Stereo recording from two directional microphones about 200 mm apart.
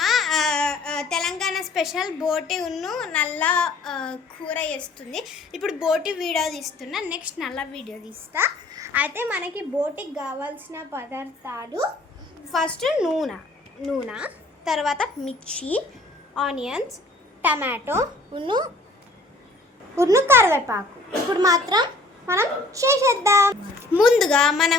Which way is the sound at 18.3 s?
25° right (ahead or behind).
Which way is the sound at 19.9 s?
15° right (ahead or behind).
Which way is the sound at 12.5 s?
Centre (ahead or behind).